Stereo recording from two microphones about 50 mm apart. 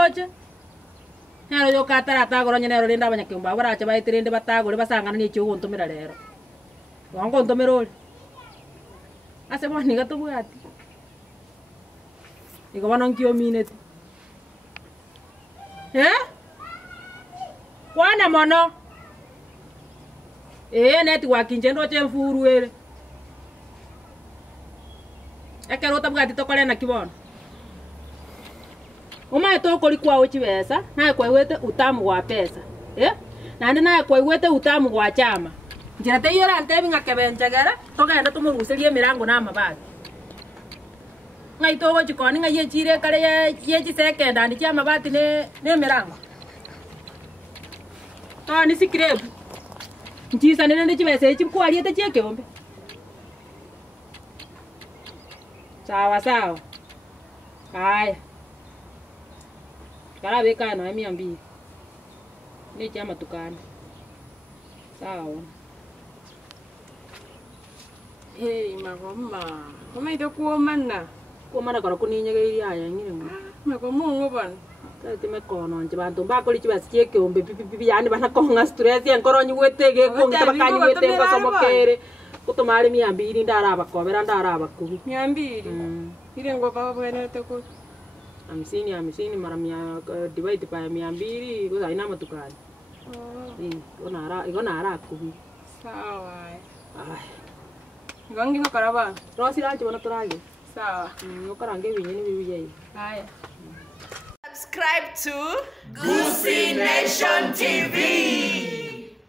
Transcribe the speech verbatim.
oche nero yo katara tagoro nyenero rinda abanyakyumba baracha bayitirinde batagore basangana ni cyo gontomera rero wango ntomero ase boni gatubwati iko banonkyo minute eh kwana mono eh network njendo chemfuru ere ekero tabwati tokole na kibono uma etokoli kwawe chibesa naye kwewete utamu wa pesa eh nandi naye kwewete utamu wa chama njira te yora antebi ngakebenjagara togenda tumuruserie mirango na mabati ngai togo chikoni ngai yechire kale ye chisekenda ndi chama mabati ne ne mirango to ni sikrebu njisa nene ndi chibesa chimkwali te chekeombe sawa sawa haya kala beka na mia mbili ni chama tukana sawa hey magoma koma ito kuomana kuomana kora kuninyege aya ngire mu magoma ngoban tete mekono nje bantu bakoli chibasi chekeombe pipi yani bana konga stress yankoronyi wetege konga bakanyi wetege basomokere kutomari mia mbili ndara bakobera ndara bakubi mia mbili ile ngoba bwana teko hamsini hamsini mara mia divide by mia mbili kwa ina matukani oh eh ona ara igona ara kubi sawa ai ngongi ngokaraba rosi ranchi bona turage sawa ngokarange winyeni bibi yai haya subscribe to Gusii Nation T V.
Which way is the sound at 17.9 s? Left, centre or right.
Centre.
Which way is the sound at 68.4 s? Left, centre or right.
Centre.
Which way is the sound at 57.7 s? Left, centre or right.
Centre.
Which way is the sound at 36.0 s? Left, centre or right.
Right.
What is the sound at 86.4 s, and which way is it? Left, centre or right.
Speech, right.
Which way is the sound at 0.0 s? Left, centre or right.
Centre.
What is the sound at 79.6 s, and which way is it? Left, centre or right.
Speech, right.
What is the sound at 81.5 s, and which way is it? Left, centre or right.
Speech, centre.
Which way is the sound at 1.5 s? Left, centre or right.
Centre.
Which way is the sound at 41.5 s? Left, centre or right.
Right.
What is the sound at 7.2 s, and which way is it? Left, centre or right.
A woman's voice, centre.